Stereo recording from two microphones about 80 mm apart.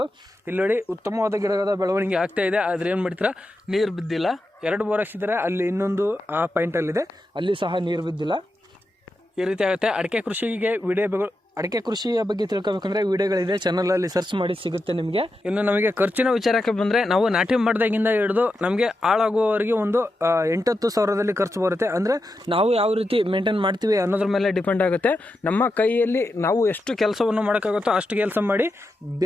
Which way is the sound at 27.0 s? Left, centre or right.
Centre.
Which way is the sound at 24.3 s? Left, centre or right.
Centre.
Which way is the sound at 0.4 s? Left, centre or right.
Right.